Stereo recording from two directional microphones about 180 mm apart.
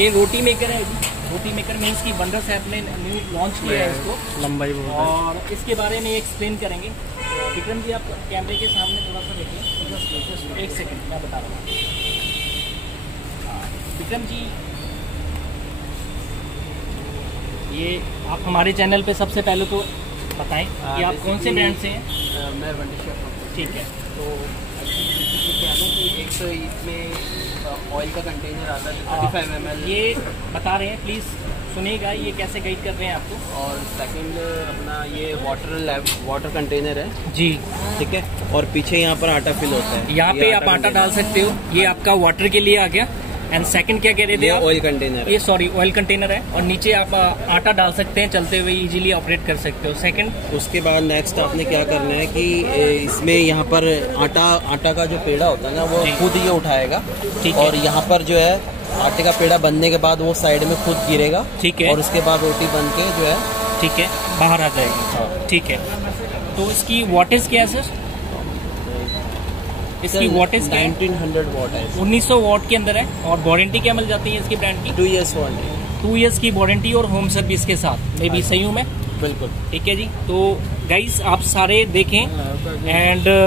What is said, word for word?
ये रोटी मेकर है। रोटी मेकर में इसकी वंडर्स ऐप ने न्यू लॉन्च किया है इसको, लंबाई बहुत है। और इसके बारे में एक्सप्लेन करेंगे। विक्रम जी आप कैमरे के सामने थोड़ा सा देखिए, एक सेकंड मैं बता रहा हूँ। विक्रम जी ये आप हमारे चैनल पे सबसे पहले तो बताएं कि आप कौन से ब्रांड से हैं। मैं वंडर शेफ। ठीक है, तो क्या है कि एक तो इसमें ऑयल का कंटेनर आता है थर्टी फाइव एम एल, ये बता रहे हैं, प्लीज़ सुनिएगा, ये कैसे गाइड कर रहे हैं आपको। और सेकंड अपना ये वाटर वाटर कंटेनर है जी, ठीक है। और पीछे यहाँ पर आटा फिल होता है, यहाँ पे आप आटा डाल सकते हो। ये आपका वाटर के लिए आ गया। एंड सेकंड क्या कह रहे थे आप? ऑयल कंटेनर, ये सॉरी ऑयल कंटेनर है। और नीचे आप आटा डाल सकते हैं, चलते हुए इजीली ऑपरेट कर सकते हो। सेकंड उसके बाद नेक्स्ट आपने क्या करना है कि इसमें यहाँ पर आटा आटा का जो पेड़ा होता है ना वो खुद ये उठाएगा। ठीक है। और यहाँ पर जो है आटे का पेड़ा बनने के बाद वो साइड में खुद गिरेगा। ठीक है। और उसके बाद रोटी बन के जो है ठीक है बाहर आ जाएगी। हाँ। ठीक है, तो इसकी वॉटेज क्या है सर? इसकी वॉटेज नाइनटीन हंड्रेड वॉट है, उन्नीस सौ वॉट के अंदर है। और वारंटी क्या मिल जाती है इसकी ब्रांड की? Two years warranty. Two years की वारंटी और होम सर्विस के साथ। मैं भी सही हूँ मैं? बिल्कुल। ठीक है जी, तो गाइस आप सारे देखें एंड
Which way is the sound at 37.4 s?
55° right (ahead or behind).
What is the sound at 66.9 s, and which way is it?
Speech, 40° right (ahead or behind).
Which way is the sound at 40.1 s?
60° right (ahead or behind).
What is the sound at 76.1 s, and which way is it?
Speech, 40° right (ahead or behind).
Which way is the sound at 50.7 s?
50° left (ahead or behind).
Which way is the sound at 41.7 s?
60° right (ahead or behind).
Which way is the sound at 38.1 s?
45° left (ahead or behind).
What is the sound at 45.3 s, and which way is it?
Speech, 60° right (ahead or behind).